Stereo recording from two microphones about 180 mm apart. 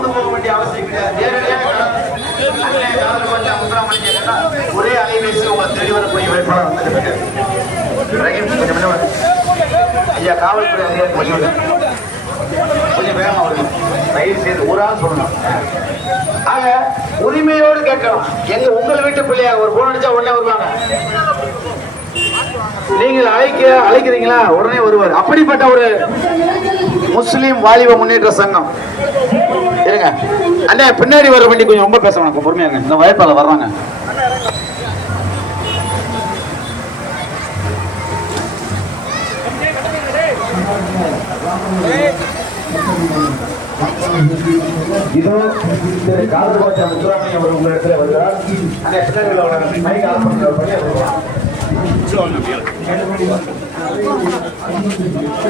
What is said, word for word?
போக வேண்டிய அவசியம் கிடையாது. நேரடியாக ஒரே அலைபேசி உங்களை தேடி வரக்கூடிய வேட்பாளர் ஐயா காவல்துறை அதிகாரி கொஞ்சம் கொஞ்சம் வேகமா வருது. தயவு செய்து ஒரு ஆள் சொல்லணும். ஆக உரிமையோடு கேட்கலாம். எங்க உங்கள் வீட்டு பிள்ளையாக ஒரு போன் அடிச்சா உடனே வருவாங்க. நீங்கள் அழைக்க அழைக்கிறீங்களா உடனே வருவார். அப்படிப்பட்ட ஒரு முஸ்லிம் வாலிப முன்னேற்ற சங்கம் இருங்க. அண்ணே பின்னாடி வர வேண்டி கொஞ்சம் ரொம்ப பேச வேணாம், பொறுமையாங்க. இந்த வேட்பாளர் வர்றாங்க. இதோ திரு காதல்பாட்சி முத்துராமணி அவர் உங்களிடத்தில் வருகிறார். அந்த பிள்ளைகள் மைக் ஆஃப் பண்ணுற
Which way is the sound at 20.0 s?
Centre (ahead or behind).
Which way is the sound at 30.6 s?
25° right (ahead or behind).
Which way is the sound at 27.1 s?
20° right (ahead or behind).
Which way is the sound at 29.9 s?
30° right (ahead or behind).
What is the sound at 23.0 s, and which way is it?
A man's voice, 5° left (ahead or behind).